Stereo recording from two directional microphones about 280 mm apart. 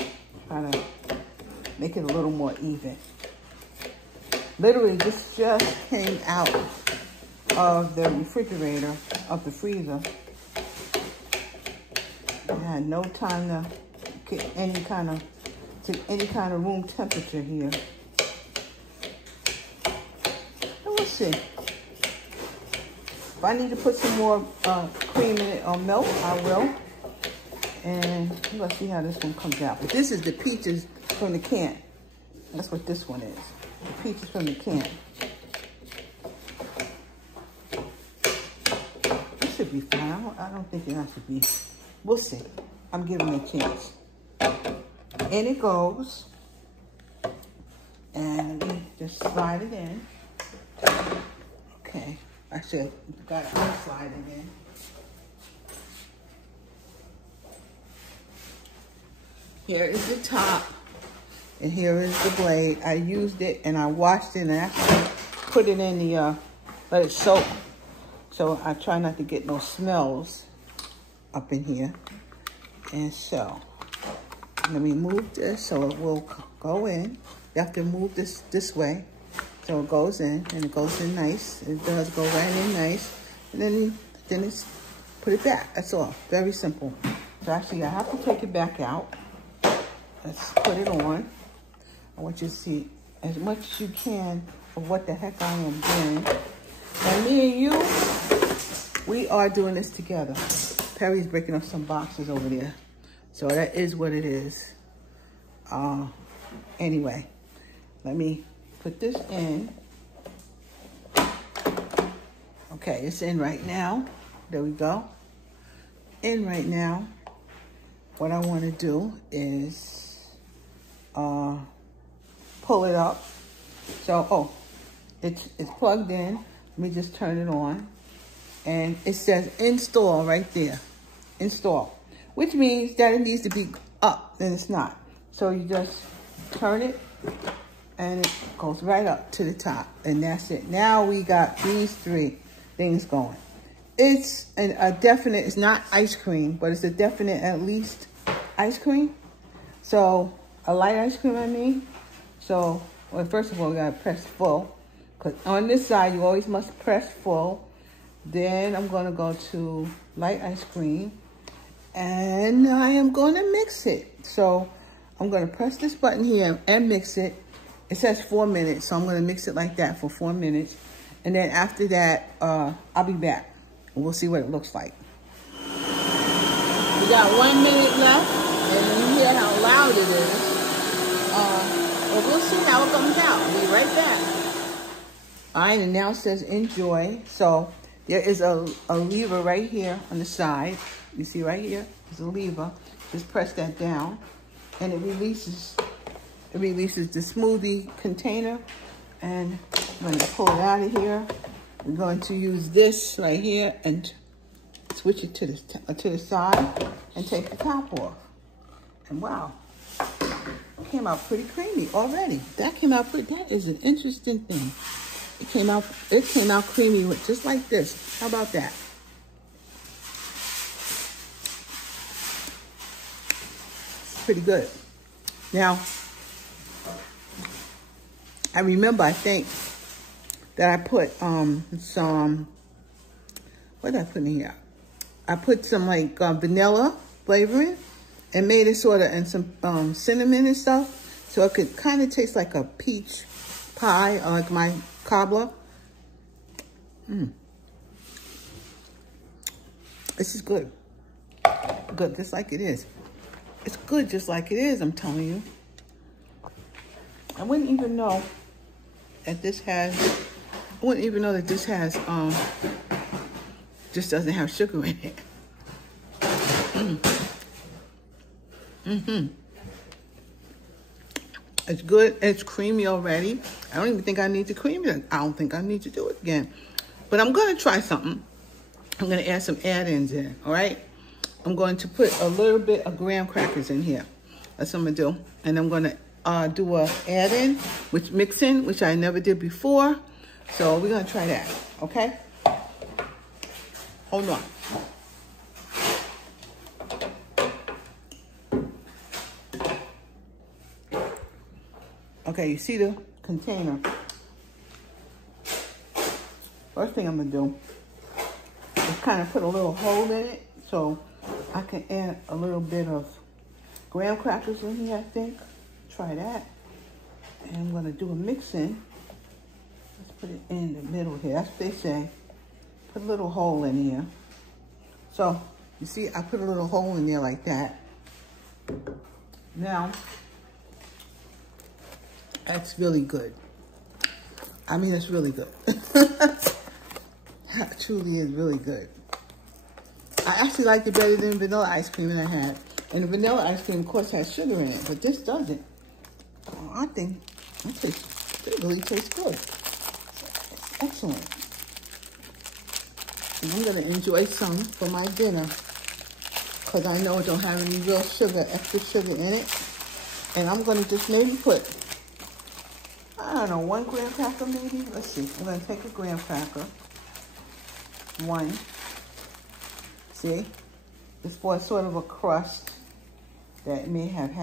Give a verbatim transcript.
kind of make it a little more even. Literally, this just came out of the refrigerator, of the freezer. I had no time to get any kind of, to any kind of room temperature here. And we'll see. If I need to put some more uh, cream in it or milk, I will. And let's see how this one comes out. But this is the peaches from the can. That's what this one is. The peaches from the can. This should be fine. I don't, I don't think it has to be. We'll see. I'm giving it a chance. In it goes. And we just slide it in. Okay. Actually, I got to unslide it in. Here is the top, and here is the blade. I used it, and I washed it, and I actually put it in the, uh, let it soak. So I try not to get no smells up in here. And so, let me move this so it will go in. You have to move this this way. So it goes in, and it goes in nice. It does go right in nice. And then, then it's put it back. That's all. Very simple. So actually, I have to take it back out. Let's put it on. I want you to see as much as you can of what the heck I am doing. And me and you, we are doing this together. Perry's breaking up some boxes over there. So that is what it is. Uh, anyway, let me put this in. Okay, it's in right now. There we go. In right now. What I want to do is uh, pull it up. So, oh, it's, it's plugged in. Let me just turn it on. And it says install right there. Install. Which means that it needs to be up, and it's not. So you just turn it, and it goes right up to the top. And that's it. Now we got these three things going. It's an, a definite, it's not ice cream, but it's a definite at least ice cream. So a light ice cream, I mean. So, well, first of all, we gotta press full. Because on this side, you always must press full. Then I'm gonna go to light ice cream. And I am gonna mix it. So I'm gonna press this button here and mix it. It says four minutes, so I'm gonna mix it like that for four minutes. And then after that, uh, I'll be back. And we'll see what it looks like. We got one minute left, and you hear how loud it is. Uh, but we'll see how it comes out. We'll be right back. All right, and now it says enjoy. So there is a, a lever right here on the side. You see right here? There's a lever. Just press that down, and it releases. It releases the smoothie container, and I'm going to pull it out of here. We're going to use this right here and Switch it to the, to the side and take the top off. And wow, it came out pretty creamy already. That came out pretty, that is an interesting thing. It came out, it came out creamy with just like this. How about that? It's pretty good. Now, I remember, I think, that I put um, some, what did I put in here? I put some like uh, vanilla flavoring and made it sort of, and some um, cinnamon and stuff. So it could kind of taste like a peach pie, or like my cobbler. Mm. This is good. Good, just like it is. It's good just like it is, I'm telling you. I wouldn't even know that this has, I wouldn't even know that this has, um, just doesn't have sugar in it. Mm. Mm-hmm. It's good. It's creamy already. I don't even think I need to cream it. I don't think I need to do it again. But I'm going to try something. I'm going to add some add-ins in, all right? I'm going to put a little bit of graham crackers in here. That's what I'm going to do. And I'm going to uh, do a add-in, which mix-in, which I never did before. So we're going to try that, okay? Hold on. Okay, you see the container. First thing I'm gonna do is kind of put a little hole in it so I can add a little bit of graham crackers in here, I think. Try that. And I'm gonna do a mix-in. Let's put it in the middle here. That's what they say. Put a little hole in here. So, you see, I put a little hole in there like that. Now, that's really good. I mean, it's really good. That truly is really good. I actually like it better than vanilla ice cream that I had. And the vanilla ice cream, of course, has sugar in it, but this doesn't. Oh, I think it, tastes, it really tastes good. It's excellent. And I'm gonna enjoy some for my dinner because I know it don't have any real sugar, extra sugar in it. And I'm gonna just maybe put, I don't know, one graham cracker maybe? Let's see. I'm going to take a graham cracker. One. See? It's for sort of a crust that may have had.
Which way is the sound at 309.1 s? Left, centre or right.
Centre.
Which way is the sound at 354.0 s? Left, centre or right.
Centre.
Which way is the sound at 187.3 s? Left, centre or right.
Centre.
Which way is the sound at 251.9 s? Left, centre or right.
Centre.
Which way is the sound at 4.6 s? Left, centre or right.
Centre.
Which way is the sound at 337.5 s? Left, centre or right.
Centre.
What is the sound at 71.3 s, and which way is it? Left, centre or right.
Speech, centre.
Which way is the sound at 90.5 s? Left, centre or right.
Centre.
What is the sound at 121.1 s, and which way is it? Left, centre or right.
Speech, centre.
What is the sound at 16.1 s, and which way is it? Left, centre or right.
Speech, centre.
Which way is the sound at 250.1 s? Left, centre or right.
Centre.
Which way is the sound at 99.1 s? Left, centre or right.
Centre.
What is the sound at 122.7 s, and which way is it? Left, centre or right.
Speech, centre.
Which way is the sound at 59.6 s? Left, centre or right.
Centre.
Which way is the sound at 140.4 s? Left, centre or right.
Centre.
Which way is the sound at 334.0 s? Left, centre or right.
Centre.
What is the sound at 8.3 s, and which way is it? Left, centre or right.
Speech, centre.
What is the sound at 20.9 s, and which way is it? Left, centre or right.
Finger snapping, centre.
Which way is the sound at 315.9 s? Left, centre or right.
Centre.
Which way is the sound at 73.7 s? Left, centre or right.
Centre.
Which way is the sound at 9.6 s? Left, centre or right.
Centre.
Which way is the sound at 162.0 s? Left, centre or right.
Centre.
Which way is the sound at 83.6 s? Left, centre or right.
Centre.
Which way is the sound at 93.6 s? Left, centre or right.
Centre.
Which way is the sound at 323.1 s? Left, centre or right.
Centre.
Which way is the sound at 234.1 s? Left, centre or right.
Centre.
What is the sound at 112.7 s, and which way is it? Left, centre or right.
Speech, centre.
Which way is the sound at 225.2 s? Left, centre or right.
Centre.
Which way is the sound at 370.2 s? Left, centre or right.
Centre.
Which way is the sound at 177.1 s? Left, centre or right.
Centre.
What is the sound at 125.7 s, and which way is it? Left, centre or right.
Speech, centre.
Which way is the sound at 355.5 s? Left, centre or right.
Centre.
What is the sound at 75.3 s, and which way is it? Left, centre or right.
Speech, centre.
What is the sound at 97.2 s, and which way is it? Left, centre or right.
Speech, centre.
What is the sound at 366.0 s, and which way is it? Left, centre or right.
Speech, centre.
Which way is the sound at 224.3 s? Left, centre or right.
Centre.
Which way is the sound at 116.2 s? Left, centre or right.
Centre.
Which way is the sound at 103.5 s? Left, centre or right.
Centre.